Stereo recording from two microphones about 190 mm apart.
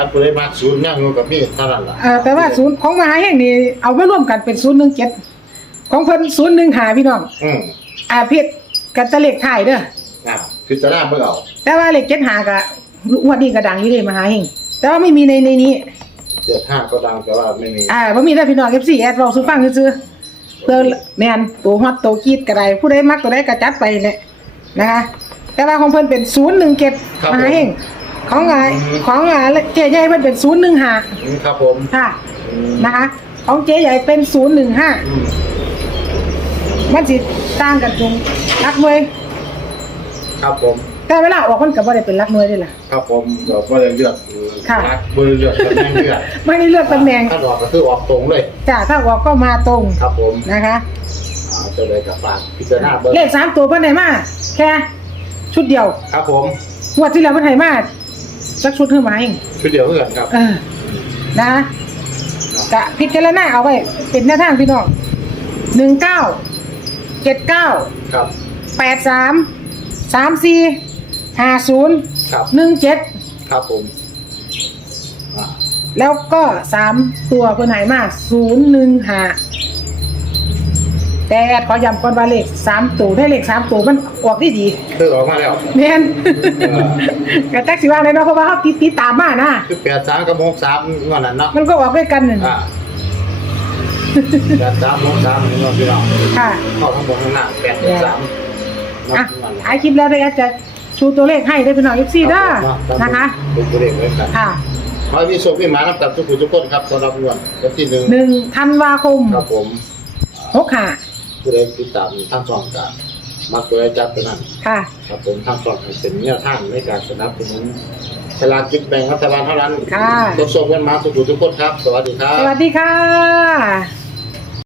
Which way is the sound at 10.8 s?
60° right (ahead or behind).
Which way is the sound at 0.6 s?
50° right (ahead or behind).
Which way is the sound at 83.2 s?
10° right (ahead or behind).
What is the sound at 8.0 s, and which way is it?
A woman's voice, centre (ahead or behind).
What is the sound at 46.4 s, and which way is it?
Speech, 5° right (ahead or behind).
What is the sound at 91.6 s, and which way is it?
A woman's voice, centre (ahead or behind).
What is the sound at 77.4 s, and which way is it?
Wind chime, 5° right (ahead or behind).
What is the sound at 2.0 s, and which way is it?
Speech, centre (ahead or behind).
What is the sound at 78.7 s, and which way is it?
Speech, 5° right (ahead or behind).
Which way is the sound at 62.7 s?
Centre (ahead or behind).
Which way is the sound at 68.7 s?
Centre (ahead or behind).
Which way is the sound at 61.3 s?
Centre (ahead or behind).